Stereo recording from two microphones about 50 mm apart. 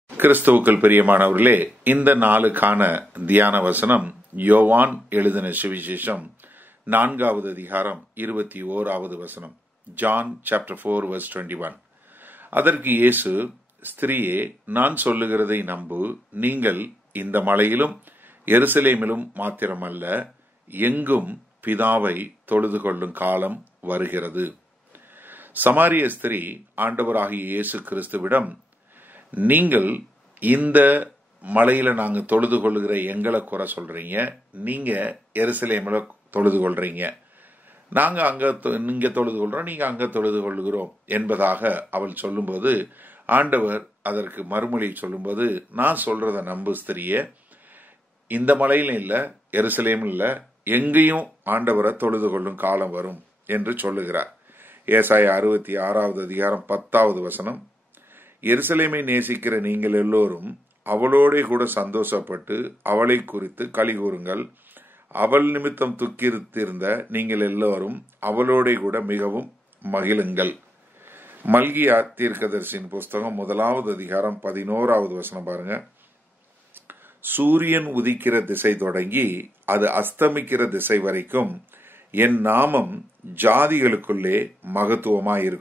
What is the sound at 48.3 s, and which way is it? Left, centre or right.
Speech, right.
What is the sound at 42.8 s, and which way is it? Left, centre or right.
Speech, right.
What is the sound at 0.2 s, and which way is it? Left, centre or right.
Speech, right.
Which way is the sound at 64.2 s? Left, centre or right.
Right.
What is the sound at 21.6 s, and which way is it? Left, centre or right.
Speech, right.